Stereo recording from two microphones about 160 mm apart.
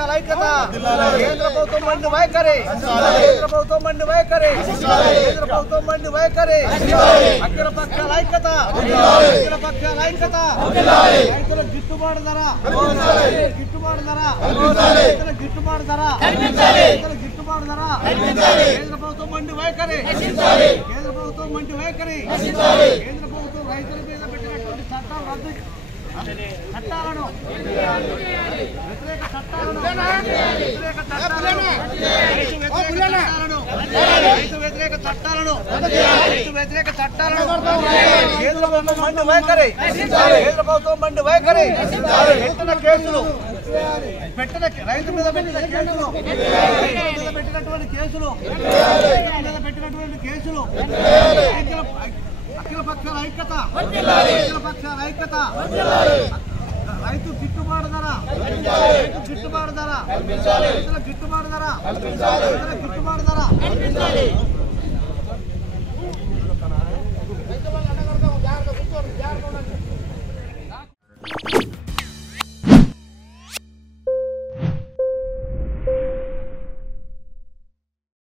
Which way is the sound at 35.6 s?
25° right (ahead or behind).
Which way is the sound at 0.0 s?
Centre (ahead or behind).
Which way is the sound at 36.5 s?
60° right (ahead or behind).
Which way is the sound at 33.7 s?
45° right (ahead or behind).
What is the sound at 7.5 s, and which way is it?
Speech, 35° left (ahead or behind).